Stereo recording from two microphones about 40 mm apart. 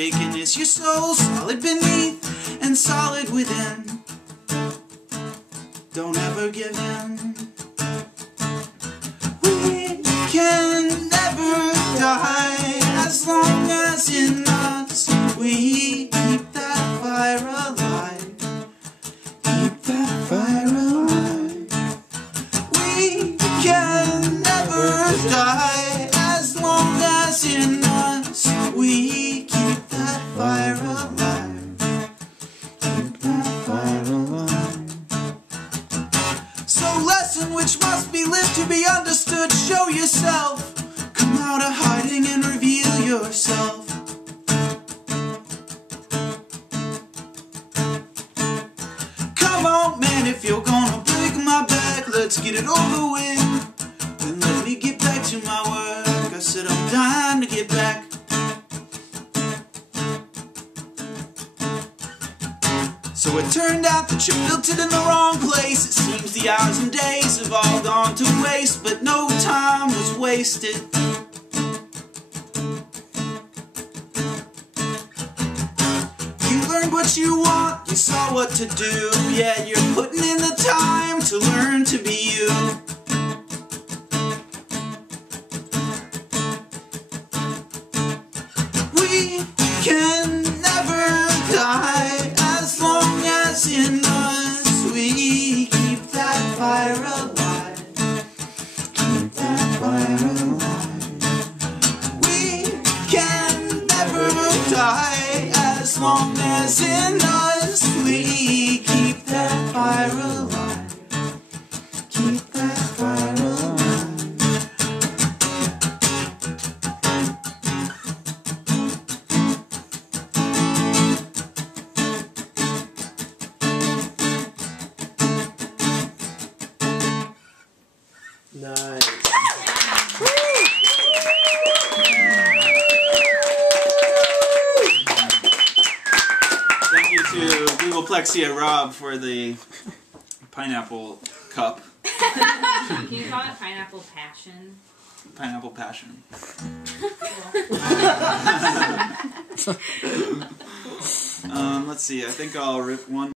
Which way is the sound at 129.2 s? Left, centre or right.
Right.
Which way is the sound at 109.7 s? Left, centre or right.
Centre.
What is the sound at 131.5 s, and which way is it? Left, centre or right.
Music, right.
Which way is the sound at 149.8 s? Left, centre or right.
Right.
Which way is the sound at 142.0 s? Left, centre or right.
Right.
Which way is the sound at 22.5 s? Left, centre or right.
Centre.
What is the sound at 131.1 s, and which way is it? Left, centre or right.
Applause, right.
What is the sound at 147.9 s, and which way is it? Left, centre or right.
Speech, right.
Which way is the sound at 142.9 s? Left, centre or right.
Right.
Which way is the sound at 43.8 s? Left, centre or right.
Centre.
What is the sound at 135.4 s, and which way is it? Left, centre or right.
Music, centre.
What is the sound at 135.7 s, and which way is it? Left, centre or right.
Tap, right.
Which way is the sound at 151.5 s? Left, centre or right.
Centre.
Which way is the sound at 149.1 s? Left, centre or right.
Right.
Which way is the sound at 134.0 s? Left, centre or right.
Right.